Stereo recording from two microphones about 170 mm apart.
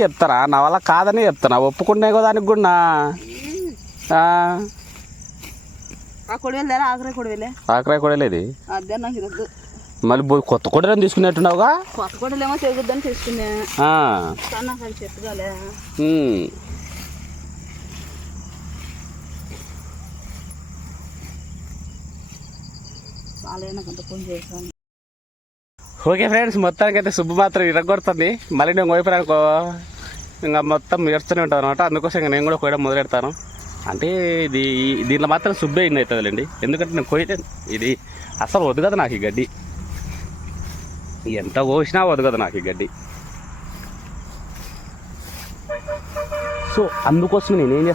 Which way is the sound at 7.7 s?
20° right (ahead or behind).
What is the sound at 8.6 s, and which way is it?
A man's voice, 10° right (ahead or behind).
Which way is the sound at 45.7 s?
15° left (ahead or behind).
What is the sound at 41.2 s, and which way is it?
Speech, 5° left (ahead or behind).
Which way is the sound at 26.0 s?
15° right (ahead or behind).